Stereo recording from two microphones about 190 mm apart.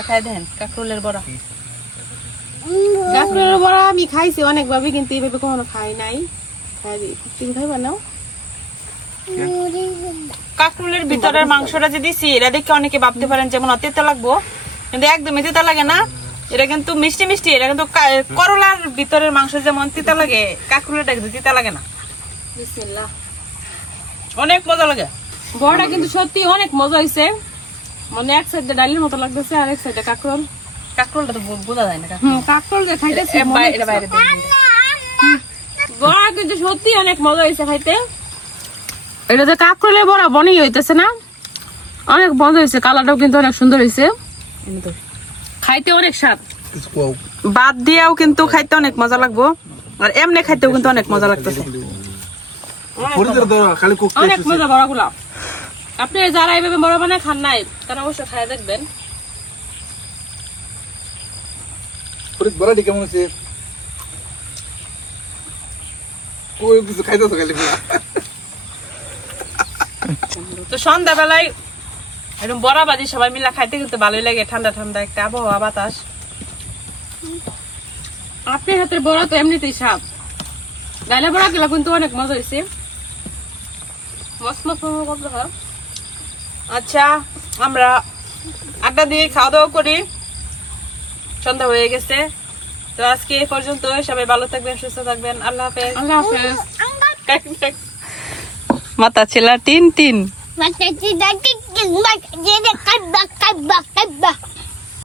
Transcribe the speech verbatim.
খাই দেন কাঁকরোলের বড়া। কাঁকরোলের বড়া আমি খাইছি অনেকভাবে, কিন্তু এইভাবে কখনো খাই নাই। তুমি খাইবা নাও? কাঁকরোলের ভিতরের মাংসটা যে দিছি এটা দেখে অনেকে ভাবতে পারেন যেমন তেতো লাগবো, কিন্তু একদমই তেতো লাগে না। এটা কিন্তু মিষ্টি মিষ্টি। এটা কিন্তু করলার ভিতরের মাংস যেমন তিতা লাগে, কাঁকরোলটা কিন্তু তিতা লাগে না। বিসমিল্লাহ, অনেক মজা লাগে। বড়টা কিন্তু সত্যি অনেক মজা হয়েছে। মানে এক সাইডে ডালের মতো লাগতেছে, আর এক সাইডে কাঁকরোল। কাঁকরোলটা তো বোঝা যায় না। কাঁকরোল যে খাইতেছে বড়া কিন্তু সত্যি অনেক মজা হয়েছে খাইতে। এটা যে কাঁকরোলের বড়া বনেই হইতেছে না, অনেক মজা হয়েছে। কালারটাও কিন্তু অনেক সুন্দর হয়েছে, খাইতে অনেক স্বাদ। বাদ দিয়েও কিন্তু খাইতে অনেক মজা লাগবো, আর এমনি খাইতেও কিন্তু অনেক মজা লাগতেছে। অনেক মজা বড়াগুলা। আপনি যারা এইভাবে বড়া বানায় খান নাই তারা অবশ্যই খাই দেখবেন। বড়াটি কেমন হচ্ছে? তো সন্ধ্যাবেলায় এরকম বড়া বাজি সবাই মিলে খাইতে কিন্তু ভালোই লাগে। ঠান্ডা ঠান্ডা একটা আবহাওয়া, বাতাস। আপনার হাতের বড়া তো এমনিতেই স্বাদ। ডালে বড়া গুলা কিন্তু অনেক মজা হয়েছে। আচ্ছা, আমরা আড্ডা দিয়ে খাওয়া দাওয়া করি, সন্ধ্যা হয়ে গেছে। তো আজকে এই পর্যন্ত। সবাই ভালো থাকবেন, সুস্থ থাকবেন। আল্লাহ হাফেজ। আল্লাহ হাফেজ। মাতা ছেলা তিন তিন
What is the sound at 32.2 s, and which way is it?
Speech, 15° left (ahead or behind).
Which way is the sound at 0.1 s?
Centre (ahead or behind).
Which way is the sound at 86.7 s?
Centre (ahead or behind).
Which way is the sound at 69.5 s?
55° left (ahead or behind).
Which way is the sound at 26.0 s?
20° left (ahead or behind).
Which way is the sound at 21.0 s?
5° left (ahead or behind).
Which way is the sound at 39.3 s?
10° left (ahead or behind).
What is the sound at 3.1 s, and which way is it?
Speech, 20° left (ahead or behind).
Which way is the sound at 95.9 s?
20° left (ahead or behind).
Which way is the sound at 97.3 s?
Centre (ahead or behind).